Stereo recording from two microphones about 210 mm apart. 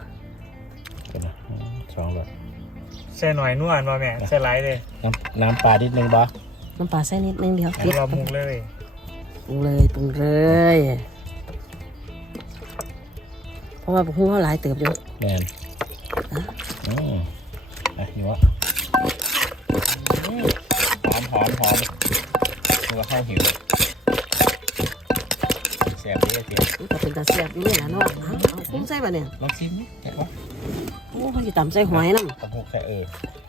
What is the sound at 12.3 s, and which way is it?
Music, centre (ahead or behind).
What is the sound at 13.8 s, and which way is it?
Speech, centre (ahead or behind).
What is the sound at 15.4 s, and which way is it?
Music, centre (ahead or behind).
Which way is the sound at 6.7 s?
35° right (ahead or behind).